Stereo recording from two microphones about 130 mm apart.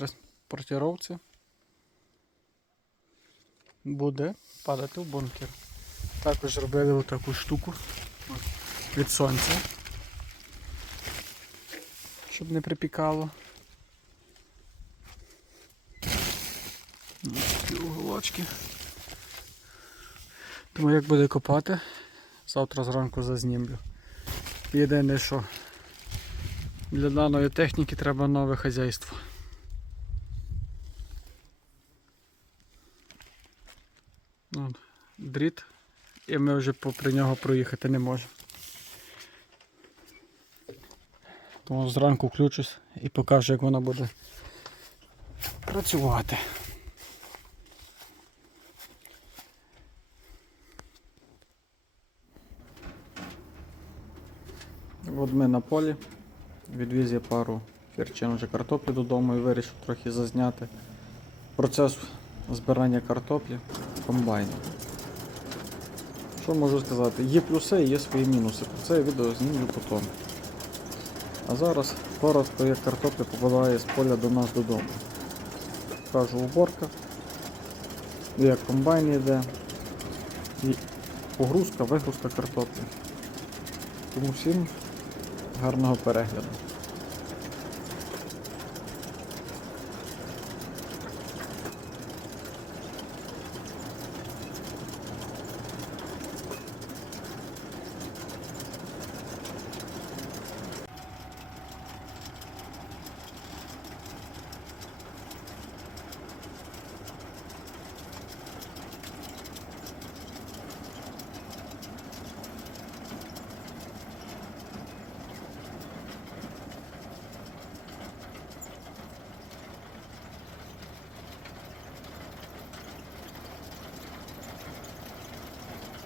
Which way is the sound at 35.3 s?
10° left (ahead or behind).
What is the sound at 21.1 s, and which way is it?
Speech, 45° right (ahead or behind).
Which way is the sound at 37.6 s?
10° right (ahead or behind).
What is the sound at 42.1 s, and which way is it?
Speech, 70° right (ahead or behind).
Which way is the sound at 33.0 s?
90° right.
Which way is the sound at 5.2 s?
20° right (ahead or behind).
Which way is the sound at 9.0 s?
20° right (ahead or behind).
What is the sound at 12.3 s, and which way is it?
Speech, 30° right (ahead or behind).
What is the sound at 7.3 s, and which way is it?
Speech, 5° right (ahead or behind).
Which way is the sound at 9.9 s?
90° right.